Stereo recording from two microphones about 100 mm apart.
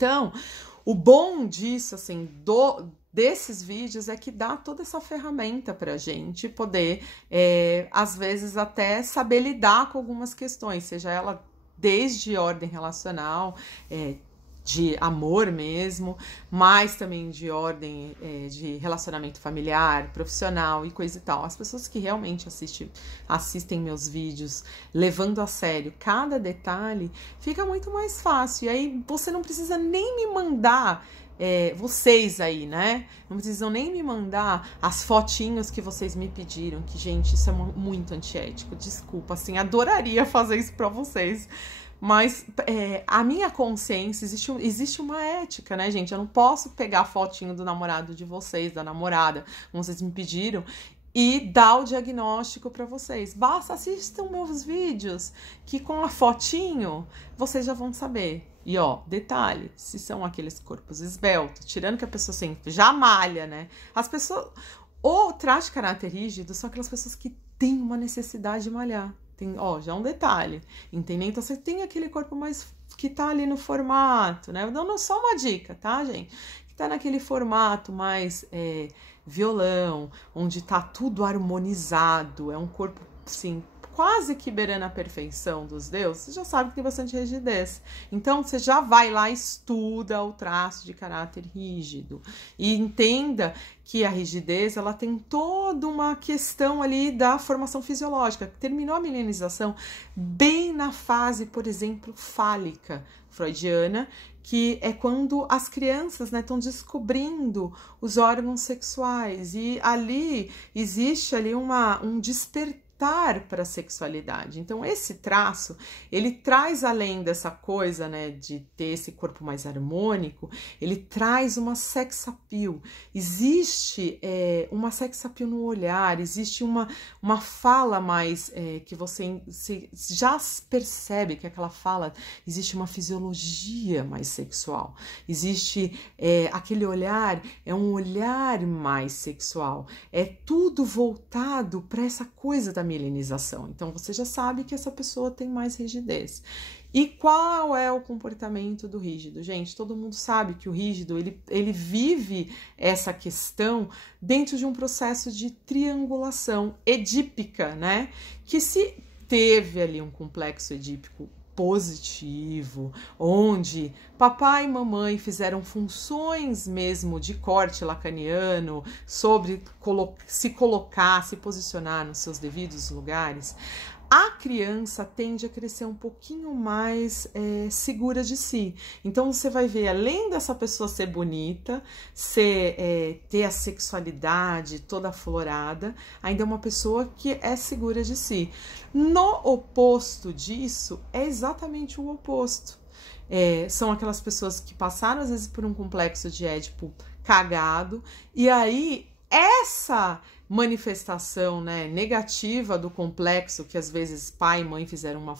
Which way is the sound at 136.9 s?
30° right (ahead or behind).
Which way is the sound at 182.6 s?
35° right (ahead or behind).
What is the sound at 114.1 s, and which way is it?
Speech, 30° right (ahead or behind).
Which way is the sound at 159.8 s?
35° right (ahead or behind).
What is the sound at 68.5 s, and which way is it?
Speech, 30° right (ahead or behind).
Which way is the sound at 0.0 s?
35° right (ahead or behind).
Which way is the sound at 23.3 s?
30° right (ahead or behind).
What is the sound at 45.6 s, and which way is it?
A woman's voice, 35° right (ahead or behind).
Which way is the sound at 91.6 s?
35° right (ahead or behind).